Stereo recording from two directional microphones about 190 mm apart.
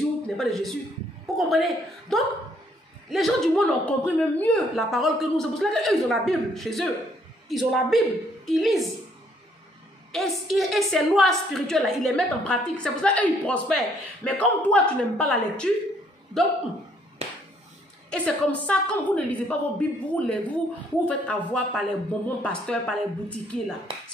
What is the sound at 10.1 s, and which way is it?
Speech, centre (ahead or behind).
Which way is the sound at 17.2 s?
35° right (ahead or behind).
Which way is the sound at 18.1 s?
5° left (ahead or behind).